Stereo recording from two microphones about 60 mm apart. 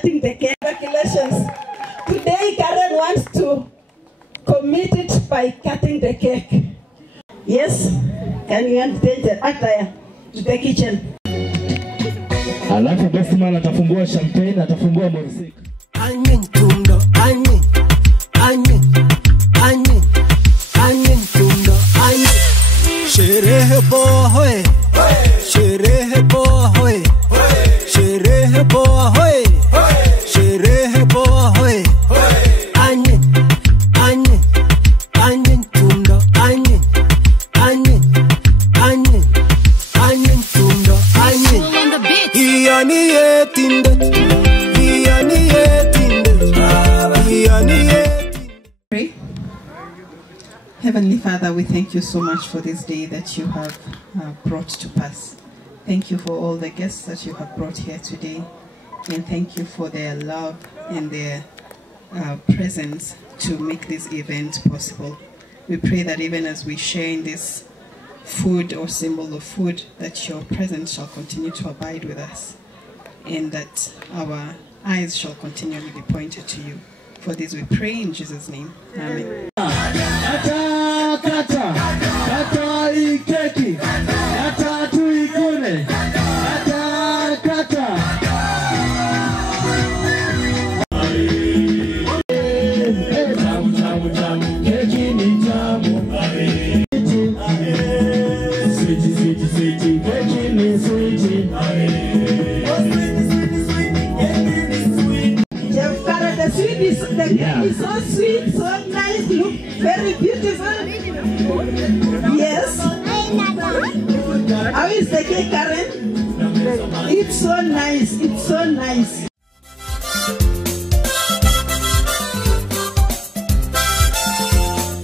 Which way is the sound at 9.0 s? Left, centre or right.
Right.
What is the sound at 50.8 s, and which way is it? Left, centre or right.
Speech, left.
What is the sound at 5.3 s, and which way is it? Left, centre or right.
A man's voice, right.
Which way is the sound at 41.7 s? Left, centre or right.
Left.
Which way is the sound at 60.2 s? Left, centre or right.
Left.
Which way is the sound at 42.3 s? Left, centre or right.
Centre.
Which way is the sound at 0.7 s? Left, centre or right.
Left.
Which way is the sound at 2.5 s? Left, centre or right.
Right.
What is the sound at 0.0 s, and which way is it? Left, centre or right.
Speech, left.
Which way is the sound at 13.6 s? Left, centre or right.
Left.